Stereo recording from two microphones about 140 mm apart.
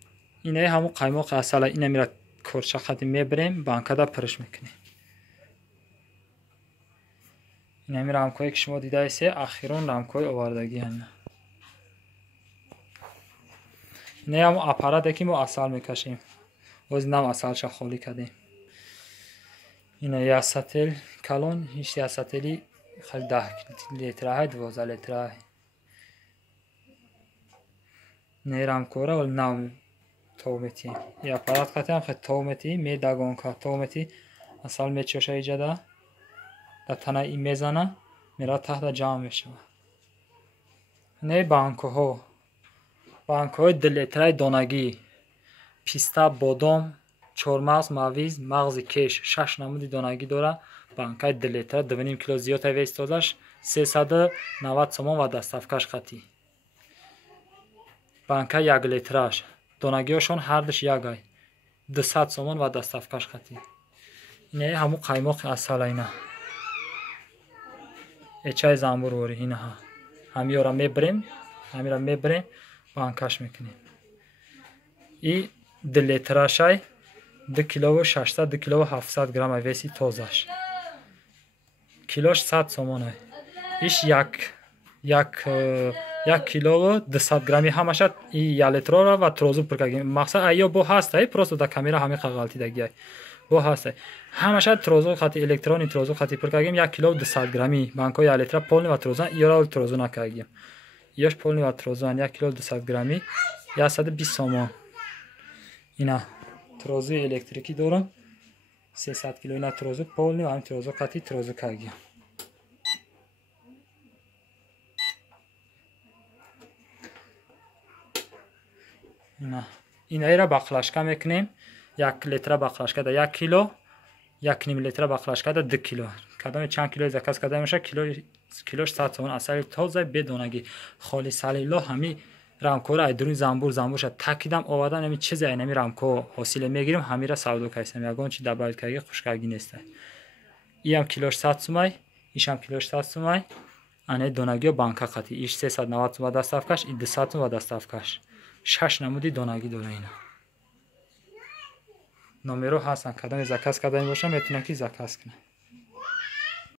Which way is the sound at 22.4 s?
Centre (ahead or behind).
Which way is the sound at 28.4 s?
5° right (ahead or behind).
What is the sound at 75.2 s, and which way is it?
Speech, 10° right (ahead or behind).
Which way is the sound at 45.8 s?
10° right (ahead or behind).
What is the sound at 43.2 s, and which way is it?
Speech, 15° right (ahead or behind).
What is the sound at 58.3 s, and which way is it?
Speech, 10° right (ahead or behind).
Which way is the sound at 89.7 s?
5° right (ahead or behind).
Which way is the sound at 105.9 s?
20° left (ahead or behind).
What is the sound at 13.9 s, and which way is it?
Speech, centre (ahead or behind).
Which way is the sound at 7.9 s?
10° right (ahead or behind).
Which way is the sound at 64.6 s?
5° right (ahead or behind).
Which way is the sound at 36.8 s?
Centre (ahead or behind).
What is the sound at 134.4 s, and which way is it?
Speech, centre (ahead or behind).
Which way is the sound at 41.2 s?
5° right (ahead or behind).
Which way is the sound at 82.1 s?
15° right (ahead or behind).